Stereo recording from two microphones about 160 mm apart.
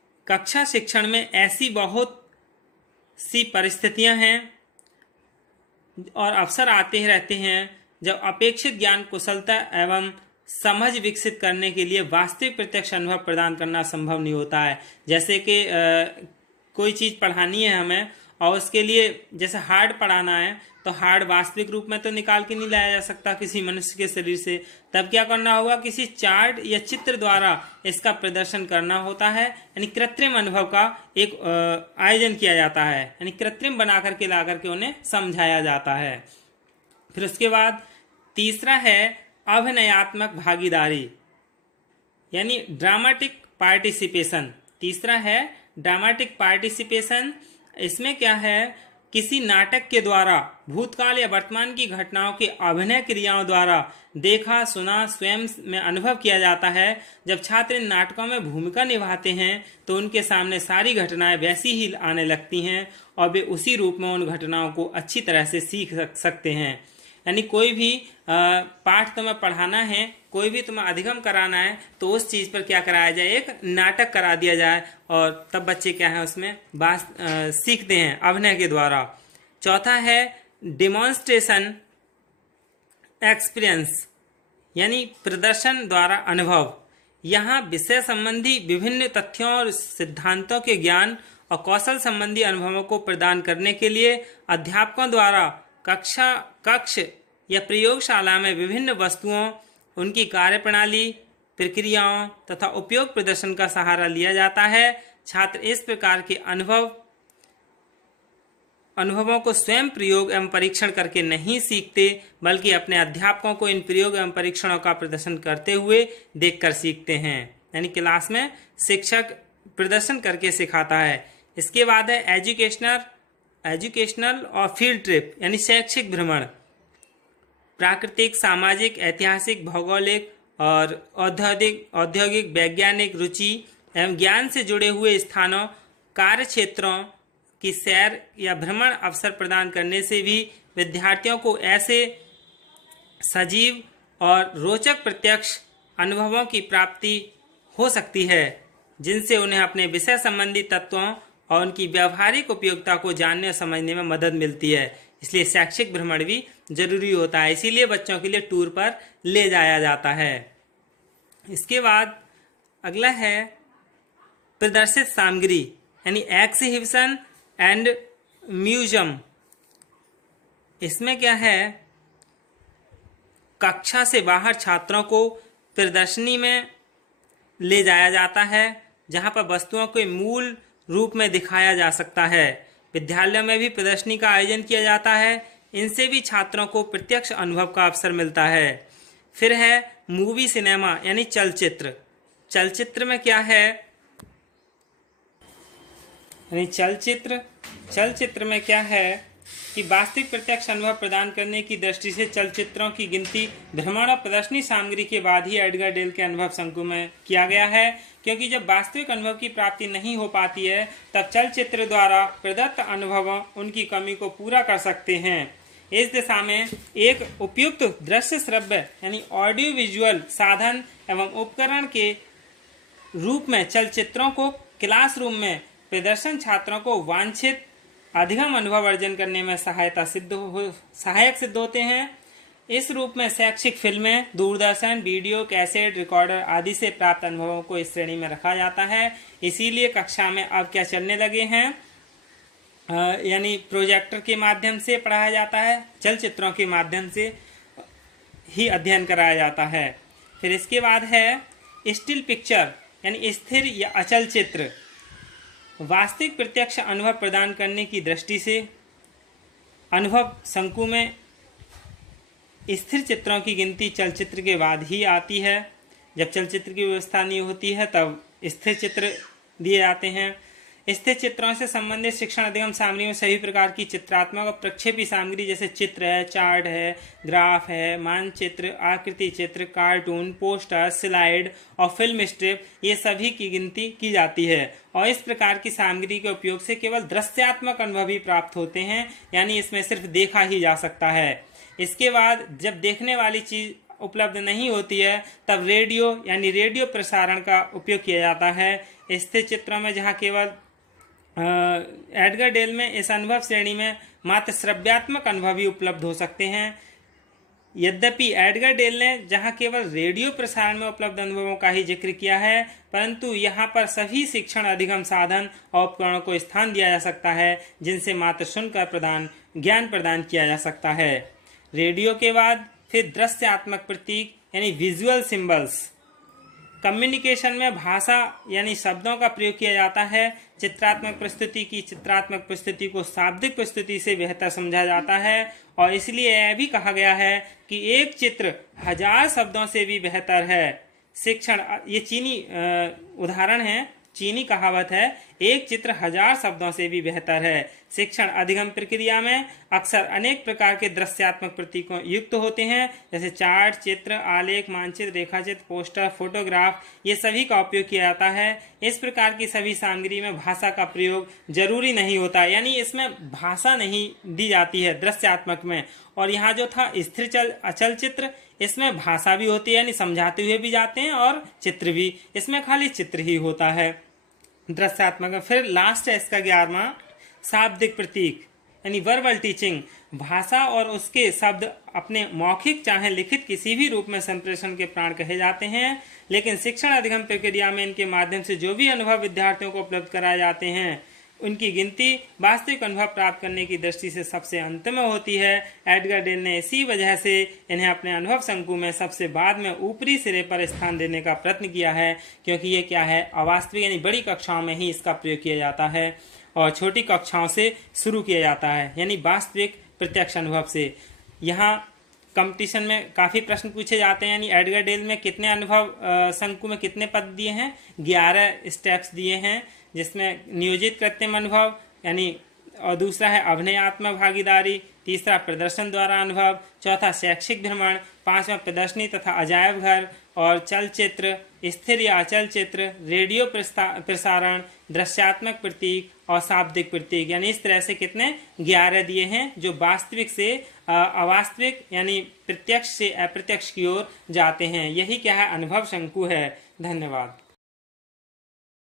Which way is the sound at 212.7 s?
40° left (ahead or behind).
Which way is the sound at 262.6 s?
45° left (ahead or behind).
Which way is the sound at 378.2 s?
45° left (ahead or behind).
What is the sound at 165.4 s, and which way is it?
Speech, 90° left.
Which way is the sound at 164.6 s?
90° left.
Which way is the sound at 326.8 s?
50° left (ahead or behind).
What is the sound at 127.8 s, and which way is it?
Speech, 75° left (ahead or behind).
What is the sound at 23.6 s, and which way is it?
Speech, 45° left (ahead or behind).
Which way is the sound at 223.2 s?
45° left (ahead or behind).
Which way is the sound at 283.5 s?
45° left (ahead or behind).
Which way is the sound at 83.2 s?
85° left.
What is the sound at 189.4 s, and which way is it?
Speech, 85° left.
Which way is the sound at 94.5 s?
70° left (ahead or behind).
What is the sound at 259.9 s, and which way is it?
Speech, 45° left (ahead or behind).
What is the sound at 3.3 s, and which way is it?
Speech, 50° left (ahead or behind).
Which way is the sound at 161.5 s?
65° left (ahead or behind).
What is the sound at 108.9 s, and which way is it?
Speech, 80° left.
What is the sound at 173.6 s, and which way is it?
Speech, 75° left (ahead or behind).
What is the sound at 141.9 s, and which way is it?
Speech, 70° left (ahead or behind).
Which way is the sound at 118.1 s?
75° left (ahead or behind).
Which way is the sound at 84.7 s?
75° left (ahead or behind).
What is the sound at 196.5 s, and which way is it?
Speech, 40° left (ahead or behind).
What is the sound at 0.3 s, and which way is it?
Speech, 45° left (ahead or behind).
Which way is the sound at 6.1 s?
45° left (ahead or behind).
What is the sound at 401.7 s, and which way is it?
Speech, 40° left (ahead or behind).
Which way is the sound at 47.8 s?
45° left (ahead or behind).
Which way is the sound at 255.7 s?
45° left (ahead or behind).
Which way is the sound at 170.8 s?
75° left (ahead or behind).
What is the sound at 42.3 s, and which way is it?
Speech, 45° left (ahead or behind).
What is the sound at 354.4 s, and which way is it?
Speech, 50° left (ahead or behind).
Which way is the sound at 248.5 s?
45° left (ahead or behind).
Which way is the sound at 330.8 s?
45° left (ahead or behind).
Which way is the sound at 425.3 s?
40° left (ahead or behind).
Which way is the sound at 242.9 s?
40° left (ahead or behind).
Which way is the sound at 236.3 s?
40° left (ahead or behind).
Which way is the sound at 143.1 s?
75° left (ahead or behind).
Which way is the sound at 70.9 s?
60° left (ahead or behind).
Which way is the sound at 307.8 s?
50° left (ahead or behind).